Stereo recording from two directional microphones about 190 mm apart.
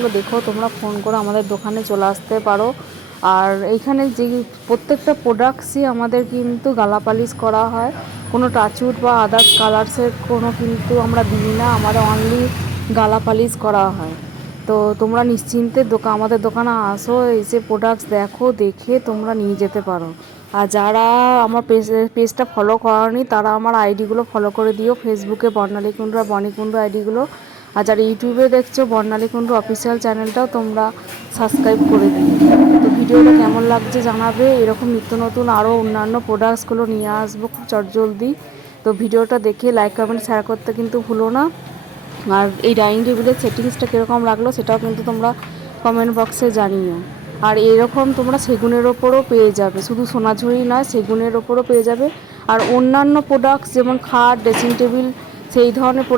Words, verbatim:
দেখো তোমরা ফোন করে আমাদের দোকানে চলে আসতে পারো। আর এইখানে যে প্রত্যেকটা প্রোডাক্টসই আমাদের কিন্তু গালা পালিশ করা হয়, কোনো টাচউড বা আদার্স কালার্সের কোনো কিন্তু আমরা দিই না, আমাদের অনলি গালা পালিশ করা হয়। তো তোমরা নিশ্চিন্তে দোকান আমাদের দোকানে আসো, এসে প্রোডাক্টস দেখো, দেখে তোমরা নিয়ে যেতে পারো। আর যারা আমার পেজ পেজটা ফলো করেনি তারা আমার আইডিগুলো ফলো করে দিও, ফেসবুকে বর্ণালী কুণ্ডু আর বনি কুণ্ডু আইডিগুলো। আর যারা ইউটিউবে দেখছো বর্ণালী কুণ্ডু অফিসিয়াল চ্যানেলটাও তোমরা সাবস্ক্রাইব করে দিও। তো ভিডিওটা কেমন লাগছে জানাবে, এরকম নিত্য নতুন আরও অন্যান্য প্রোডাক্টসগুলো নিয়ে আসবো খুব চটজলদি। তো ভিডিওটা দেখে লাইক কমেন্ট শেয়ার করতে কিন্তু ভুলো না। আর এই ডাইনিং টেবিলের সেটিংসটা কীরকম লাগলো সেটাও কিন্তু তোমরা কমেন্ট বক্সে জানিও। আর এরকম তোমরা সেগুনের ওপরও পেয়ে যাবে, শুধু সোনাঝুরি নয় সেগুনের ওপরও পেয়ে যাবে। আর অন্যান্য প্রোডাক্টস যেমন খাট, ড্রেসিং টেবিল, সেই ধরনের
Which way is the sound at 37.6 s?
15° right (ahead or behind).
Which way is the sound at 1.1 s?
20° right (ahead or behind).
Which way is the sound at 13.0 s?
25° right (ahead or behind).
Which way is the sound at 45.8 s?
20° right (ahead or behind).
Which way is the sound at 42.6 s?
30° right (ahead or behind).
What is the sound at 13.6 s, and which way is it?
Speech, 10° right (ahead or behind).